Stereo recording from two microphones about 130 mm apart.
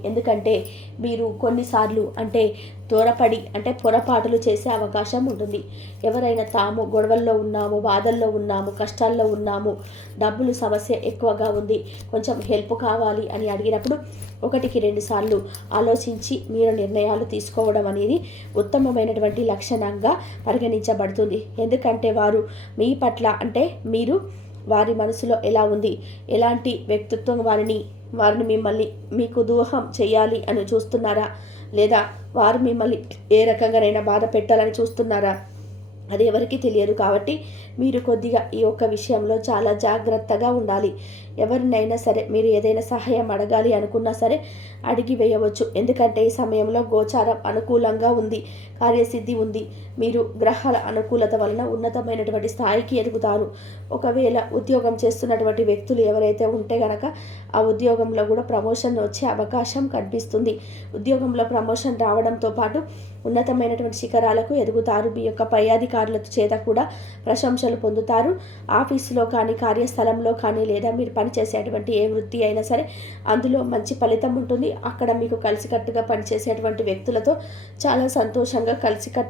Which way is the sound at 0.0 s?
55° left (ahead or behind).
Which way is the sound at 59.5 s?
55° left (ahead or behind).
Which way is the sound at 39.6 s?
60° left (ahead or behind).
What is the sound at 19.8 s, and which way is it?
A woman's voice, 60° left (ahead or behind).